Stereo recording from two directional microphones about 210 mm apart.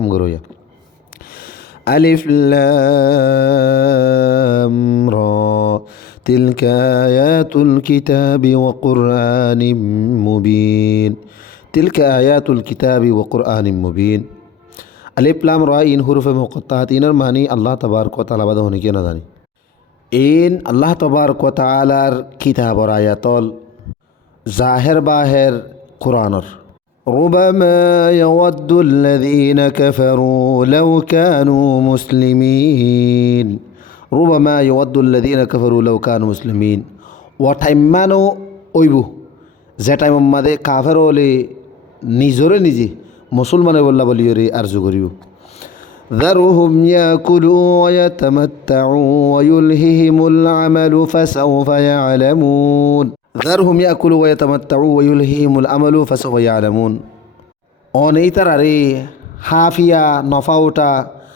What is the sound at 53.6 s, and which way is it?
A man's voice, 45° left (ahead or behind).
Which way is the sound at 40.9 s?
35° left (ahead or behind).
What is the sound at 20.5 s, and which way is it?
A man's voice, 40° left (ahead or behind).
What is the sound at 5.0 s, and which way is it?
Mantra, 50° left (ahead or behind).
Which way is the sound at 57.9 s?
40° left (ahead or behind).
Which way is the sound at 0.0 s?
40° left (ahead or behind).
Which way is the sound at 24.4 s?
45° left (ahead or behind).